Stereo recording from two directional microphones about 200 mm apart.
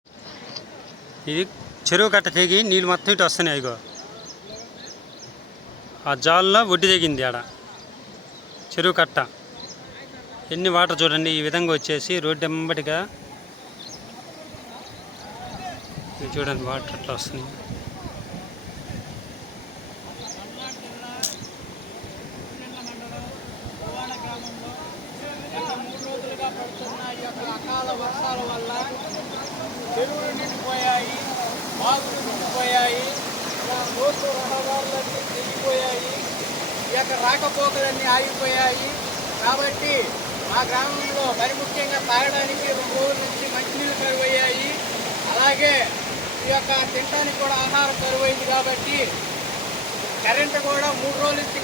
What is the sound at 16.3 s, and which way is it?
Speech, centre (ahead or behind).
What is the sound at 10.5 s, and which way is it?
Speech, centre (ahead or behind).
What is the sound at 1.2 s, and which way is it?
Speech, 10° right (ahead or behind).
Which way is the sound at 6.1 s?
5° left (ahead or behind).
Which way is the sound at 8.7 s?
Centre (ahead or behind).